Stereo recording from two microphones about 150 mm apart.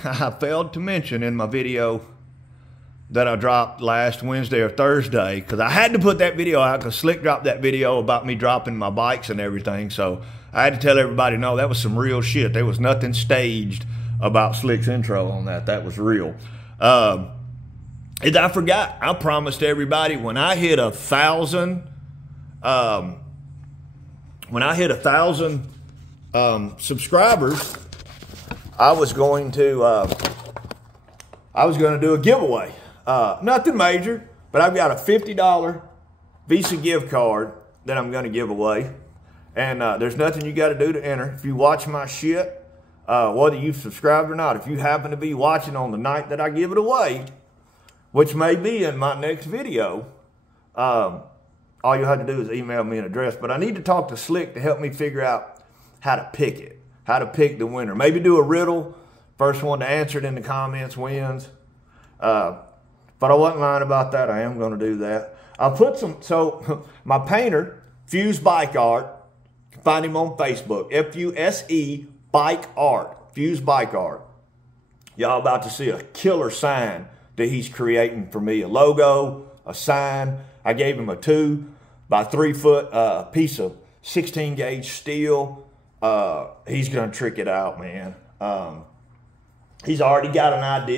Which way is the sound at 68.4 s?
Centre (ahead or behind).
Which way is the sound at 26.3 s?
70° left (ahead or behind).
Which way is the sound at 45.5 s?
5° left (ahead or behind).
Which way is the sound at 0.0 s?
Centre (ahead or behind).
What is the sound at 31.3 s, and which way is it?
A man's voice, 5° left (ahead or behind).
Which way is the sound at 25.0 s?
20° left (ahead or behind).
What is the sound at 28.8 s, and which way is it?
A man's voice, centre (ahead or behind).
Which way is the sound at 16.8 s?
Centre (ahead or behind).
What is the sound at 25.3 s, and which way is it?
Speech, 40° left (ahead or behind).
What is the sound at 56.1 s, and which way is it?
A man's voice, 5° left (ahead or behind).